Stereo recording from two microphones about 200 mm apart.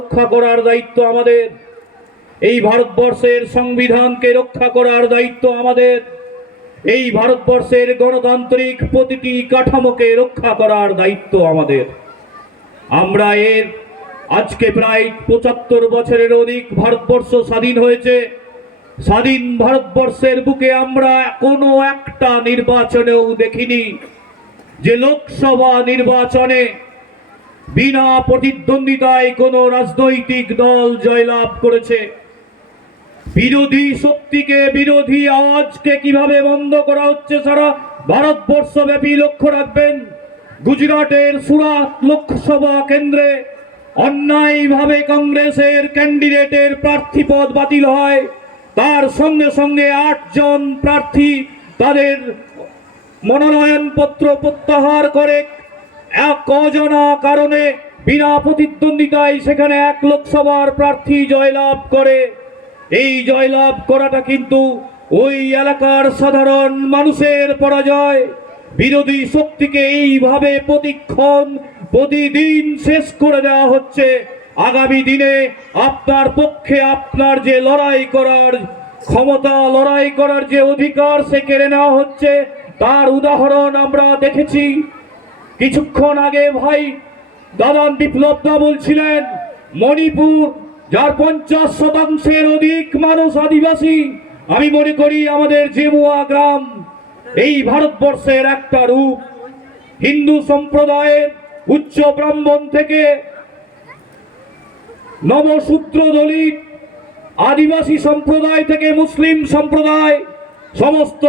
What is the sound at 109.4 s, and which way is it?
Speech, 70° right (ahead or behind).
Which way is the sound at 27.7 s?
50° right (ahead or behind).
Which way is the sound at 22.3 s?
50° right (ahead or behind).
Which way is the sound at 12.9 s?
50° right (ahead or behind).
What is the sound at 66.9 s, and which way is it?
A man's voice, 45° right (ahead or behind).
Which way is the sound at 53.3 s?
45° right (ahead or behind).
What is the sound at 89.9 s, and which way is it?
A man's voice, 45° right (ahead or behind).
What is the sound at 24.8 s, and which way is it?
A man's voice, 50° right (ahead or behind).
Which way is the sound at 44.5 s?
50° right (ahead or behind).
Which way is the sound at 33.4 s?
50° right (ahead or behind).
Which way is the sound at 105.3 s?
45° right (ahead or behind).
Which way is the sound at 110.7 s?
50° right (ahead or behind).